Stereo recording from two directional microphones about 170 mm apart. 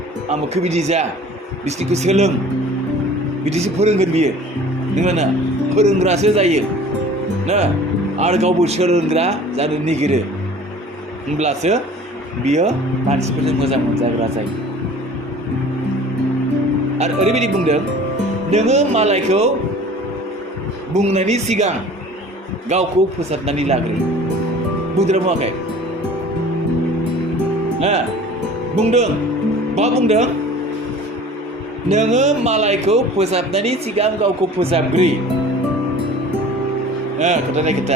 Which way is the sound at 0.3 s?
40° right (ahead or behind).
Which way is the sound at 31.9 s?
45° right (ahead or behind).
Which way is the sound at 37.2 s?
45° right (ahead or behind).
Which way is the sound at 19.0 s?
40° right (ahead or behind).